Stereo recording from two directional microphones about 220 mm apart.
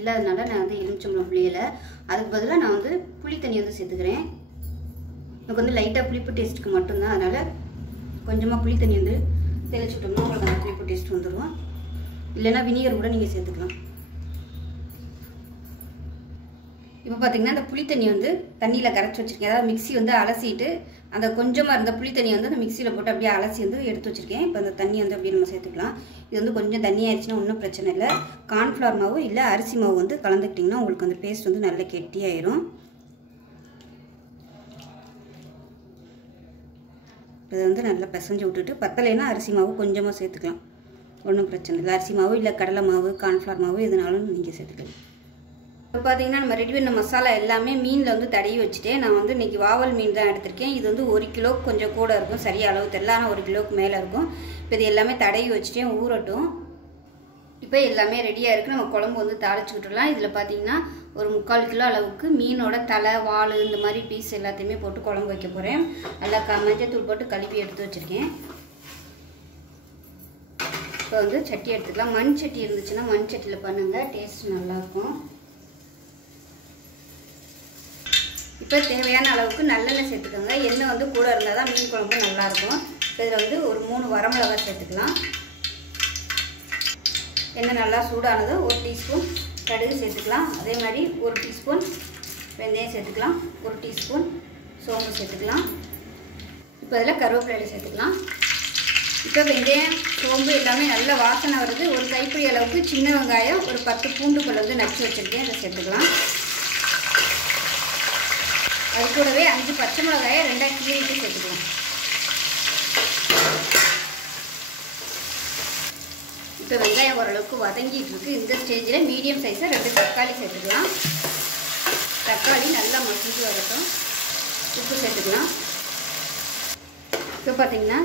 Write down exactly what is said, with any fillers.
இல்லாதனால நான் வந்து எலுமிச்சம்பழம் புளியலை. அதுக்கு பதிலாக நான் வந்து புளி தண்ணி வந்து சேர்த்துக்கிறேன். எனக்கு வந்து லைட்டாக புளிப்பு டேஸ்ட்டுக்கு மட்டும்தான், அதனால் கொஞ்சமாக புளி தண்ணி வந்து தெளிச்சுட்டோம்னா உங்களுக்கு அந்த புளிப்பு டேஸ்ட் வந்துடும். இல்லைன்னா வினிகர் கூட நீங்கள் சேர்த்துக்கலாம். இப்போ பார்த்தீங்கன்னா அந்த புளி தண்ணி வந்து தண்ணியில் கரைச்சி வச்சுருக்கேன். அதாவது மிக்சி வந்து அலசிட்டு அந்த கொஞ்சமாக இருந்த புளி தண்ணியை வந்து அந்த மிக்சியில் போட்டு அப்படியே அலசி வந்து எடுத்து வச்சுருக்கேன். இப்போ அந்த தண்ணி வந்து அப்படியே நம்ம சேர்த்துக்கலாம். இது வந்து கொஞ்சம் தண்ணி ஆயிடுச்சுன்னா ஒன்றும் பிரச்சனை இல்லை. கார்ன்ஃப்ளவர் மாவு இல்லை அரிசி மாவு வந்து கலந்துக்கிட்டிங்கன்னா உங்களுக்கு அந்த பேஸ்ட் வந்து நல்லா கெட்டியாயிரும். இதை வந்து நல்லா பிசைஞ்சு விட்டுட்டு பத்தலைன்னா அரிசி மாவு கொஞ்சமாக சேர்த்துக்கலாம், ஒன்றும் பிரச்சனை இல்லை. அரிசி மாவு இல்லை கடலை மாவு கார்ன்ஃப்ளவர் மாவு எதுனாலும் நீங்கள் சேர்த்துக்கலாம். இப்போ பார்த்தீங்கன்னா நம்ம ரெடி பண்ண மசாலா எல்லாமே மீனில் வந்து தடவி வச்சுட்டு நான் வந்து இன்றைக்கி வாவல் மீன் தான் எடுத்திருக்கேன். இது வந்து ஒரு கிலோக்கு கொஞ்சம் கூட இருக்கும், சரியாக அளவு தெரியல, ஆனால் ஒரு கிலோவுக்கு மேலே இருக்கும். இப்போ இது எல்லாமே தடவி வச்சுட்டேன், ஊறட்டும். இப்போ எல்லாமே ரெடியாக இருக்குது. நம்ம குழம்பு வந்து தாளிச்சுக்கிட்டுலாம். இதில் பார்த்தீங்கன்னா ஒரு முக்கால் கிலோ அளவுக்கு மீனோட தலை வால் இந்த மாதிரி பீஸ் எல்லாத்தையுமே போட்டு குழம்பு வைக்க போகிறேன். நல்லா மஞ்சள் தூள் போட்டு கழுவி எடுத்து வச்சுருக்கேன். இப்போ வந்து சட்டி எடுத்துக்கலாம். மண் சட்டி இருந்துச்சுன்னா மண் சட்டியில் பண்ணுங்கள், டேஸ்ட் நல்லாயிருக்கும். இப்போ தேவையான அளவுக்கு நல்லெண்ணெய் சேர்த்துக்கோங்க. எண்ணெய் வந்து கூட இருந்தால் தான் மீன் குழம்பு நல்லாயிருக்கும். இப்போ இதில் வந்து ஒரு மூணு வரமிளகாய் சேர்த்துக்கலாம். எண்ணெய் நல்லா சூடானது ஒரு டீஸ்பூன் கடுகு சேர்த்துக்கலாம். அதே மாதிரி ஒரு டீஸ்பூன் வெந்தயம் சேர்த்துக்கலாம். ஒரு டீஸ்பூன் சோம்பு சேர்த்துக்கலாம். இப்போ இதில் கருவேப்பிலை சேர்த்துக்கலாம். இப்போ வெந்தயம் சோம்பு எல்லாமே நல்லா வாசனை வருது. ஒரு கைப்பிடி அளவுக்கு சின்ன வெங்காயம் ஒரு பத்து பூண்டுக்குள்ள வந்து நச்சு வச்சுருக்கேன், அதை சேர்த்துக்கலாம். அது கூடவே அஞ்சு பச்சை மிளகாயை ரெண்டாக கீறிட்டு சேர்த்துக்கலாம். இப்போ வெங்காயம் ஓரளவுக்கு வதங்கிட்டு இருக்கு. இந்த ஸ்டேஜில் மீடியம் சைஸாக ரெண்டு தக்காளி சேர்த்துக்கலாம். தக்காளி நல்லா மசிஞ்சு வரட்டும். உப்பு சேர்த்துக்கலாம். இப்போ பார்த்தீங்கன்னா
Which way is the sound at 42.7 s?
50° right (ahead or behind).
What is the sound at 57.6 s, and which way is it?
A woman's voice, 50° right (ahead or behind).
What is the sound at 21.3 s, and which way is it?
Speech, 50° right (ahead or behind).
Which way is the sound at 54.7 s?
50° right (ahead or behind).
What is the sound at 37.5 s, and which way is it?
Speech, 50° right (ahead or behind).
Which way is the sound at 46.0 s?
50° right (ahead or behind).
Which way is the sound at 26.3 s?
50° right (ahead or behind).